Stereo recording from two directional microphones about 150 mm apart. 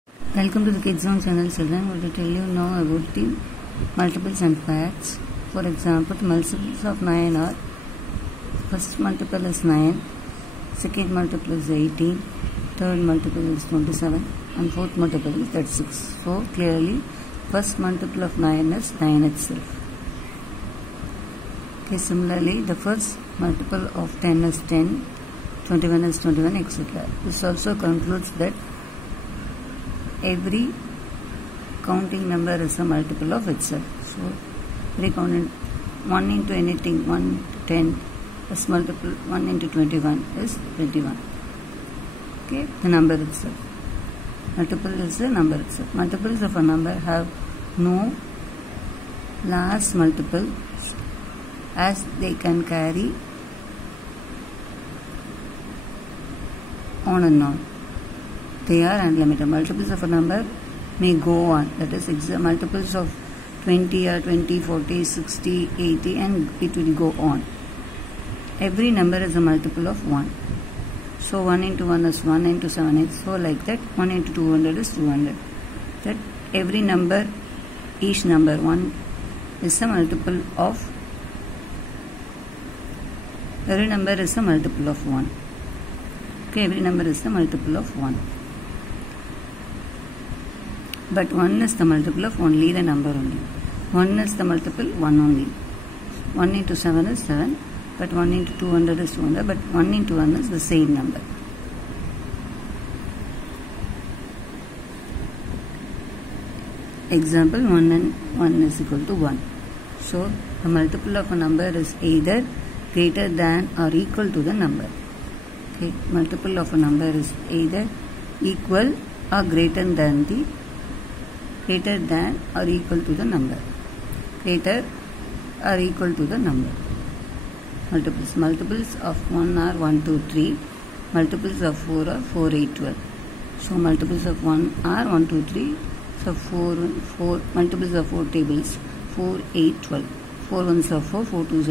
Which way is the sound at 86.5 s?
10° left (ahead or behind).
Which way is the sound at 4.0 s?
15° left (ahead or behind).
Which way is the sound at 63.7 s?
15° left (ahead or behind).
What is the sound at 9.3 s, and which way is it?
Speech, 15° left (ahead or behind).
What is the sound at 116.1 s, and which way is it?
A woman's voice, 10° left (ahead or behind).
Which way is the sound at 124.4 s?
15° left (ahead or behind).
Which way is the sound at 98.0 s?
5° left (ahead or behind).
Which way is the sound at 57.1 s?
15° left (ahead or behind).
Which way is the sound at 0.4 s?
15° left (ahead or behind).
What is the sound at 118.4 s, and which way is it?
Speech, 15° left (ahead or behind).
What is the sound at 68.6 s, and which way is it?
Speech, 15° left (ahead or behind).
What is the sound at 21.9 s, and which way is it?
Speech, 20° left (ahead or behind).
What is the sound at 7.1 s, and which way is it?
Speech, 15° left (ahead or behind).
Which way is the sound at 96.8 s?
10° right (ahead or behind).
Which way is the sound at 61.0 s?
15° left (ahead or behind).